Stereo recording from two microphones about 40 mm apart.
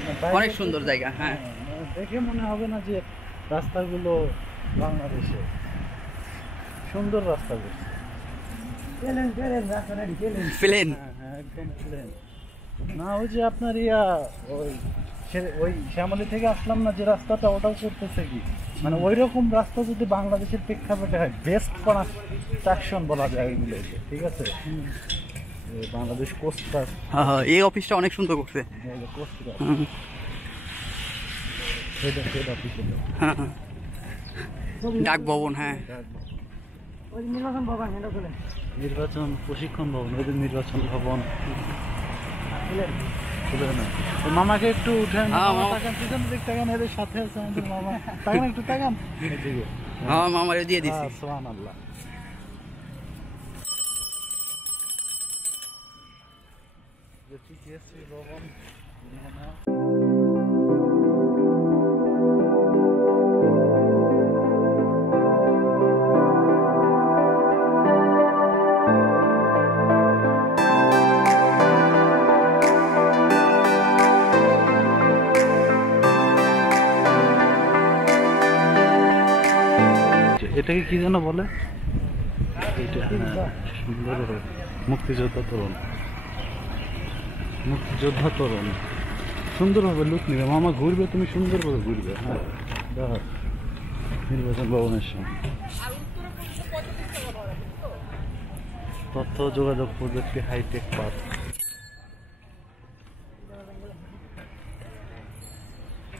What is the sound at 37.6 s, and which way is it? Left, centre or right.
Speech, centre.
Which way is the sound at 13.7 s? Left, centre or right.
Right.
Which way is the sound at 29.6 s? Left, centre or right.
Right.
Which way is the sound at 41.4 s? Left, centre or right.
Right.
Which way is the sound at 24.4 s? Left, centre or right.
Right.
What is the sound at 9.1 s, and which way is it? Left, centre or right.
Speech, centre.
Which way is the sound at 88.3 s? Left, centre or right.
Right.